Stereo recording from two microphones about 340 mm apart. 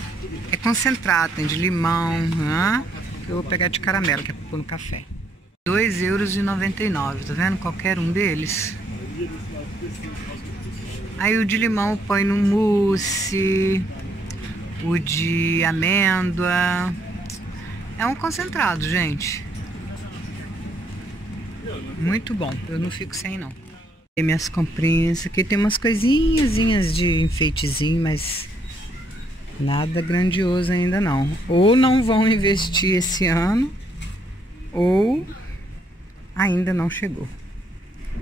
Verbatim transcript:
É concentrado, tem de limão, né? Que eu vou pegar de caramelo, que é pra pôr no café. dois euros e noventa e nove, tá vendo? Qualquer um deles. Aí o de limão põe no mousse, o de amêndoa. É um concentrado, gente. Muito bom, eu não fico sem não. Tem minhas comprinhas, aqui tem umas coisinhas de enfeitezinho, mas nada grandioso ainda não. Ou não vão investir esse ano, ou ainda não chegou.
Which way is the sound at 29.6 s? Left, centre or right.
Centre.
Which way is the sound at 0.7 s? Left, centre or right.
Centre.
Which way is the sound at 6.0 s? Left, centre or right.
Centre.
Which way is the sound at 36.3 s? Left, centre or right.
Centre.